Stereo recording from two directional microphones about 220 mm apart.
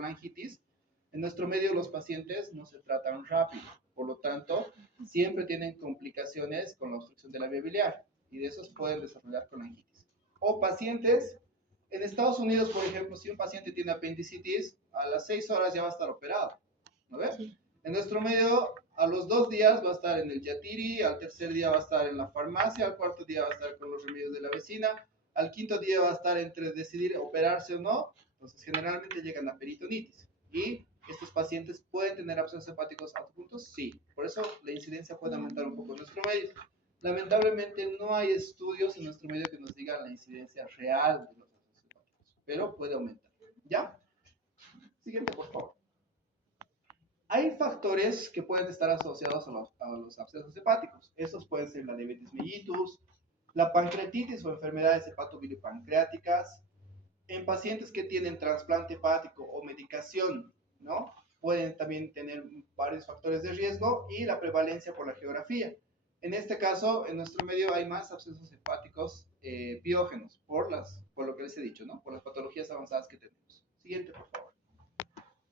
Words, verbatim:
falangitis, en nuestro medio los pacientes no se tratan rápido, por lo tanto, siempre tienen complicaciones con la obstrucción de la vía biliar y de esos pueden desarrollar colangitis. O pacientes, en Estados Unidos, por ejemplo, si un paciente tiene apendicitis, a las seis horas ya va a estar operado, ¿no ves? Sí. En nuestro medio, a los dos días va a estar en el Yatiri, al tercer día va a estar en la farmacia, al cuarto día va a estar con los remedios de la vecina, al quinto día va a estar entre decidir operarse o no. Entonces, generalmente llegan a peritonitis. Y estos pacientes pueden tener abscesos hepáticos adjuntos, sí. Por eso la incidencia puede aumentar un poco en nuestro medio. Lamentablemente no hay estudios en nuestro medio que nos digan la incidencia real de los abscesos hepáticos, pero puede aumentar. ¿Ya? Siguiente, por favor. Hay factores que pueden estar asociados a los, a los abscesos hepáticos. Estos pueden ser la diabetes mellitus, la pancreatitis o enfermedades hepatobilipancreáticas. En pacientes que tienen trasplante hepático o medicación, ¿no? Pueden también tener varios factores de riesgo y la prevalencia por la geografía. En este caso, en nuestro medio hay más abscesos hepáticos eh, biógenos, por, las, por lo que les he dicho, ¿no? Por las patologías avanzadas que tenemos. Siguiente, por favor.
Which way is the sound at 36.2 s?
40° right (ahead or behind).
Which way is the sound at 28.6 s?
40° right (ahead or behind).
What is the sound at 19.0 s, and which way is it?
A man's voice, 40° right (ahead or behind).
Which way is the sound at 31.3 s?
40° right (ahead or behind).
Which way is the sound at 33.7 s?
40° right (ahead or behind).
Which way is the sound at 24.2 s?
40° right (ahead or behind).